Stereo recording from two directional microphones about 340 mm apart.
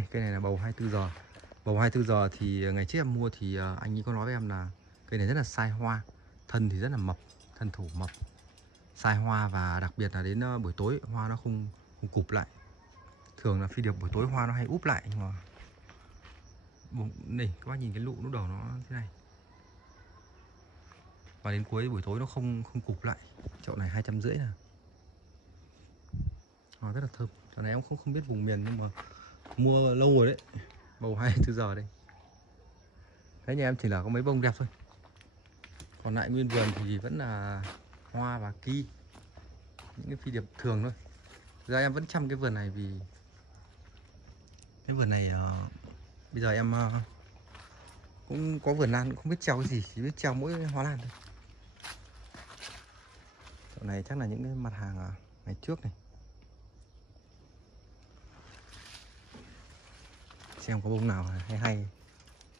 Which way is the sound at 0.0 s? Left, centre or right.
Centre.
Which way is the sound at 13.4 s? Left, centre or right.
Centre.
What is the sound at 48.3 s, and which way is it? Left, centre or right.
Speech, centre.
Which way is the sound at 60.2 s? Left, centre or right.
Centre.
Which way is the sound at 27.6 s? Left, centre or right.
Right.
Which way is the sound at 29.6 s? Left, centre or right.
Right.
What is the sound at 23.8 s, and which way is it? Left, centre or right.
Speech, right.